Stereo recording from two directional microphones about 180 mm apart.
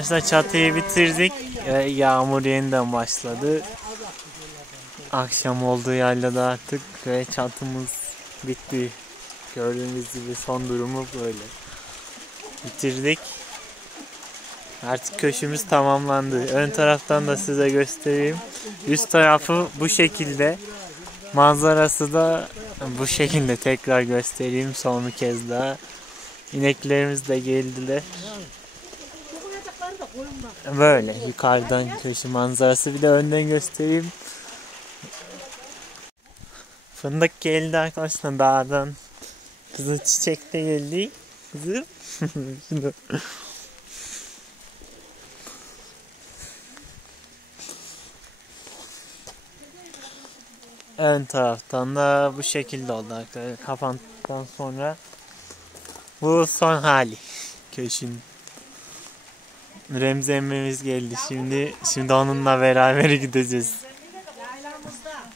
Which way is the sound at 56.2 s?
10° left (ahead or behind).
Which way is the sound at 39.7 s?
25° right (ahead or behind).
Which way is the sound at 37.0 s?
5° right (ahead or behind).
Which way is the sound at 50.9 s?
25° left (ahead or behind).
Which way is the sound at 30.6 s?
15° left (ahead or behind).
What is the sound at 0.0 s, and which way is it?
Speech, centre (ahead or behind).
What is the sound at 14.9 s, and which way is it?
Speech, centre (ahead or behind).